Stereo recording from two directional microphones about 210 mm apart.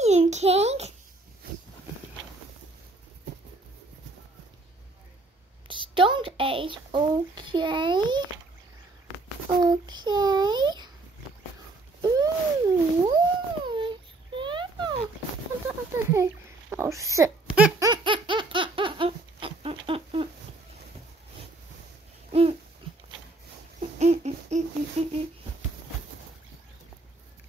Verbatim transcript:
Cake. Stone Age. Okay. Okay. Ooh. Oh shit.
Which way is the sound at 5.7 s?
25° right (ahead or behind).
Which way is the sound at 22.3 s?
30° right (ahead or behind).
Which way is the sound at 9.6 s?
20° right (ahead or behind).